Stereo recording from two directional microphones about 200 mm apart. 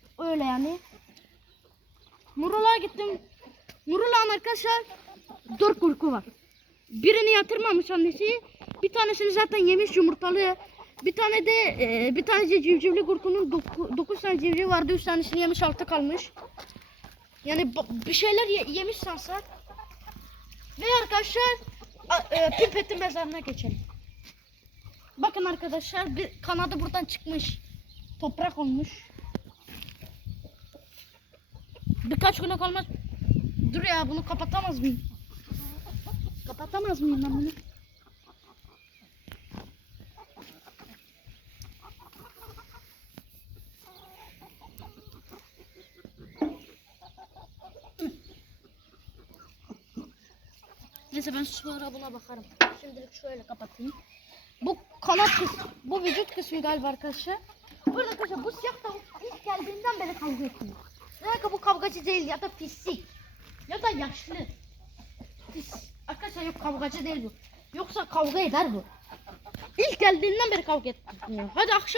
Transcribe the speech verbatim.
Öyle yani. Nurul'a gittim. Nurul'un arkadaşlar dört kurku var. Birini yatırmamış annesi. Bir tanesini zaten yemiş yumurtalı. Bir tane de e, bir tanesi civcivli kurkunun dokuz tane civciv vardı. üç tanesini yemiş, altı kalmış. Yani bir şeyler ye, yemiş sansak. Ve arkadaşlar e, Pimpet'in mezarına geçelim. Bakın arkadaşlar bir kanadı buradan çıkmış. Toprak olmuş. Birkaç güne kalmaz. Dur ya, bunu kapatamaz mıyım? Kapatamaz mıyım ben bunu? Neyse ben sonra buna bakarım. Şimdilik şöyle kapatayım. Bu kanat kısmı, bu vücut kısmı galiba arkadaşlar. Burada arkadaşlar bu siyah tavuk ilk geldiğinden beri kavga etmiyor. Demek ki bu kavgacı değil ya da pislik. Ya da yaşlı. Pis. Arkadaşlar yok, kavgacı değil bu. Yoksa kavga eder bu. İlk geldiğinden beri kavga etmiyor. Hadi akşam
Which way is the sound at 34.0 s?
15° left (ahead or behind).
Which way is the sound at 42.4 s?
15° left (ahead or behind).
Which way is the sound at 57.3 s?
35° left (ahead or behind).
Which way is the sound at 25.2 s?
15° right (ahead or behind).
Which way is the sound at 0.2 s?
5° left (ahead or behind).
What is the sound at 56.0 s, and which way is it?
Speech, 50° left (ahead or behind).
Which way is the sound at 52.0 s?
20° left (ahead or behind).